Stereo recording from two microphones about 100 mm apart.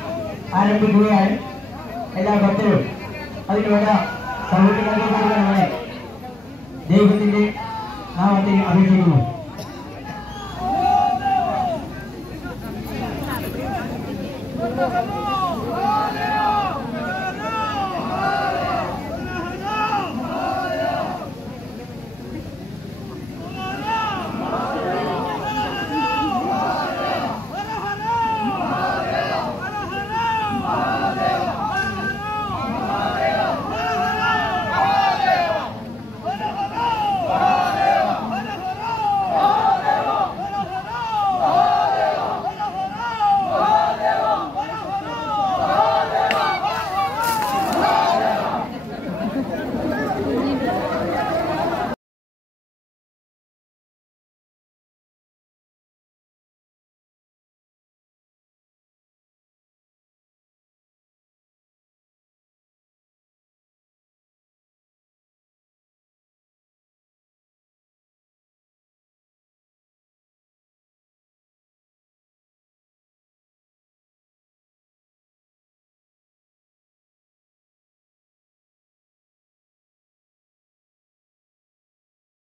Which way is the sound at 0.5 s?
5° left (ahead or behind).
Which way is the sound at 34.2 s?
10° left (ahead or behind).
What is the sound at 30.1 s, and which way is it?
Crowd, 20° left (ahead or behind).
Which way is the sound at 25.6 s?
20° left (ahead or behind).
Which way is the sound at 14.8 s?
10° left (ahead or behind).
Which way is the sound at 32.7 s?
20° left (ahead or behind).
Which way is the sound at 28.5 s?
20° left (ahead or behind).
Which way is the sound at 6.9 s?
5° left (ahead or behind).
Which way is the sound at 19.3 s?
15° left (ahead or behind).